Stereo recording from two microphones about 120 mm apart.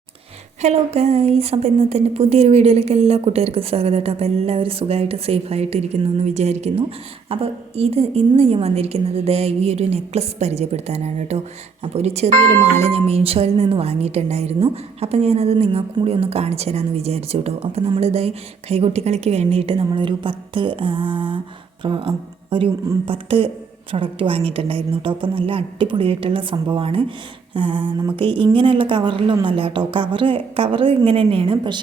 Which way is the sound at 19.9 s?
45° right (ahead or behind).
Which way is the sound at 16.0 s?
55° right (ahead or behind).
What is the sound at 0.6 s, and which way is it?
Speech, 60° right (ahead or behind).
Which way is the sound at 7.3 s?
55° right (ahead or behind).